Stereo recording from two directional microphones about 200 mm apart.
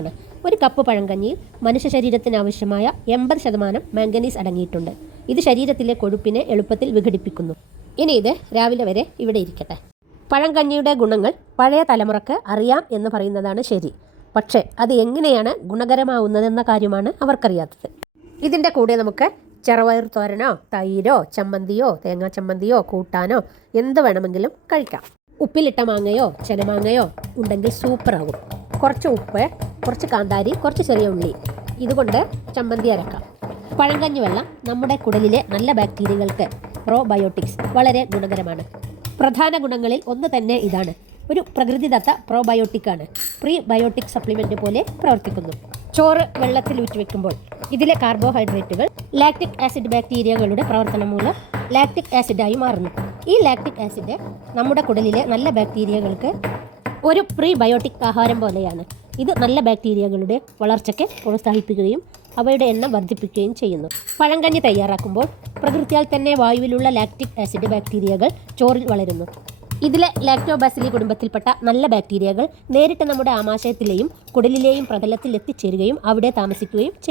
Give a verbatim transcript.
ഒരു കപ്പ് പഴങ്കഞ്ഞിയിൽ മനുഷ്യ ശരീരത്തിന് ആവശ്യമായ എൺപത് ശതമാനം മാംഗനീസ് അടങ്ങിയിട്ടുണ്ട്. ഇത് ശരീരത്തിലെ കൊഴുപ്പിനെ എളുപ്പത്തിൽ വിഘടിപ്പിക്കുന്നു. ഇനി ഇത് രാവിലെ വരെ ഇവിടെ ഇരിക്കട്ടെ. പഴങ്കഞ്ഞിയുടെ ഗുണങ്ങൾ പഴയ തലമുറക്ക് അറിയാം എന്ന് പറയുന്നതാണ് ശരി. പക്ഷേ അത് എങ്ങനെയാണ് ഗുണകരമാവുന്നതെന്ന കാര്യമാണ് അവർക്കറിയാത്തത്. ഇതിൻ്റെ കൂടെ നമുക്ക് ചെറുപയർ തോരനോ തൈരോ ചമ്മന്തിയോ തേങ്ങാ ചമ്മന്തിയോ കൂട്ടാനോ എന്ത് വേണമെങ്കിലും കഴിക്കാം. ഉപ്പിലിട്ട മാങ്ങയോ ചെനമാങ്ങയോ ഉണ്ടെങ്കിൽ സൂപ്പറാകും. കുറച്ച് ഉപ്പ്, കുറച്ച് കാന്താരി, കുറച്ച് ചെറിയ ഉള്ളി, ഇതുകൊണ്ട് ചമ്മന്തി അരക്കാം. പഴങ്കഞ്ഞി വെള്ളം നമ്മുടെ കുടലിലെ നല്ല ബാക്ടീരിയകൾക്ക് പ്രോബയോട്ടിക്സ് വളരെ ഗുണകരമാണ്. പ്രധാന ഗുണങ്ങളിൽ ഒന്ന് തന്നെ ഇതാണ്. ഒരു പ്രകൃതിദത്ത പ്രോബയോട്ടിക്കാണ്. പ്രീ ബയോട്ടിക് സപ്ലിമെൻ്റ് പോലെ പ്രവർത്തിക്കുന്നു. ചോറ് വെള്ളത്തിൽ ഊറ്റി വെക്കുമ്പോൾ ഇതിലെ കാർബോഹൈഡ്രേറ്റുകൾ ലാക്റ്റിക് ആസിഡ് ബാക്ടീരിയകളുടെ പ്രവർത്തനം മൂലം ലാക്റ്റിക് ആസിഡായി മാറുന്നു. ഈ ലാക്റ്റിക് ആസിഡ് നമ്മുടെ കുടലിലെ നല്ല ബാക്ടീരിയകൾക്ക് ഒരു പ്രീ ബയോട്ടിക് ആഹാരം പോലെയാണ്. ഇത് നല്ല ബാക്ടീരിയകളുടെ വളർച്ചയ്ക്ക് പ്രോത്സാഹിപ്പിക്കുകയും അവയുടെ എണ്ണം വർദ്ധിപ്പിക്കുകയും ചെയ്യുന്നു. പഴങ്കഞ്ഞി തയ്യാറാക്കുമ്പോൾ പ്രകൃതിയാൽ തന്നെ വായുവിലുള്ള ലാക്റ്റിക് ആസിഡ് ബാക്ടീരിയകൾ ചോറിൽ വളരുന്നു. ഇതിലെ ലാക്ടോബാസിലി കുടുംബത്തിൽപ്പെട്ട നല്ല ബാക്ടീരിയകൾ നേരിട്ട് നമ്മുടെ ആമാശയത്തിലെയും കുടലിലെയും പ്രതലത്തിൽ എത്തിച്ചേരുകയും അവിടെ താമസിക്കുകയും ചെയ്യും.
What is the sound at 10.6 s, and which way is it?
A woman's voice, 10° left (ahead or behind).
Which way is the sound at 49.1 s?
30° right (ahead or behind).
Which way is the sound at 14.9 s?
10° left (ahead or behind).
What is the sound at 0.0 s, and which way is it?
A woman's voice, 30° right (ahead or behind).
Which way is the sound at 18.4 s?
15° right (ahead or behind).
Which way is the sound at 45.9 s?
25° right (ahead or behind).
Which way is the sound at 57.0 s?
25° right (ahead or behind).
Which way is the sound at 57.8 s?
30° right (ahead or behind).